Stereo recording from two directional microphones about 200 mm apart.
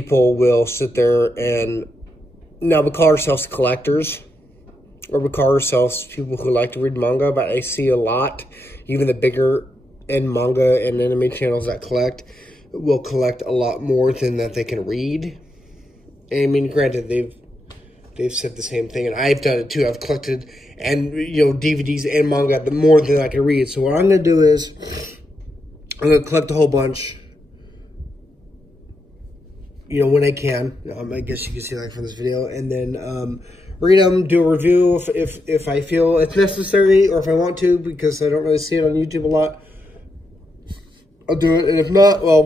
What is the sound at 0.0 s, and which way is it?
A man's voice, 10° left (ahead or behind).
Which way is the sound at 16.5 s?
Centre (ahead or behind).